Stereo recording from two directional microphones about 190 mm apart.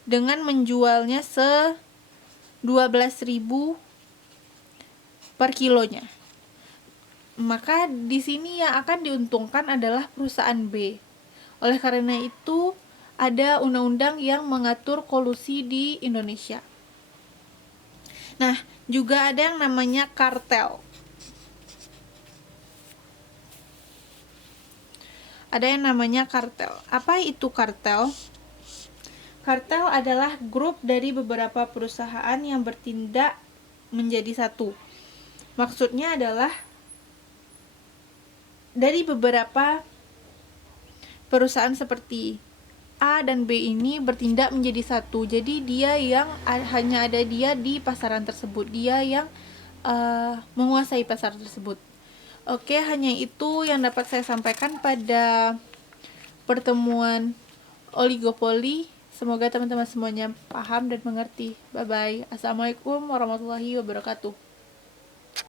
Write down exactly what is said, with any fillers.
dengan menjualnya se dua belas ribu per kilonya. Maka di sini yang akan diuntungkan adalah perusahaan B. Oleh karena itu, ada undang-undang yang mengatur kolusi di Indonesia. Nah, juga ada yang namanya kartel. Ada yang namanya kartel. Apa itu kartel? Kartel adalah grup dari beberapa perusahaan yang bertindak menjadi satu. Maksudnya adalah dari beberapa perusahaan seperti A dan B ini bertindak menjadi satu. Jadi dia yang hanya ada dia di pasaran tersebut. Dia yang uh, menguasai pasar tersebut. Oke, hanya itu yang dapat saya sampaikan pada pertemuan oligopoli. Semoga teman-teman semuanya paham dan mengerti. Bye-bye. Assalamualaikum warahmatullahi wabarakatuh.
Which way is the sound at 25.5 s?
25° left (ahead or behind).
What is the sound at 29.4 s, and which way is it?
A woman's voice, 35° left (ahead or behind).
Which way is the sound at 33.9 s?
30° left (ahead or behind).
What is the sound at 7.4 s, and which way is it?
Speech, 30° left (ahead or behind).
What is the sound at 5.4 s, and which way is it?
Speech, 30° left (ahead or behind).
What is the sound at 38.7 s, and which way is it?
A woman's voice, 30° left (ahead or behind).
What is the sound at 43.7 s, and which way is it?
A woman's voice, 25° left (ahead or behind).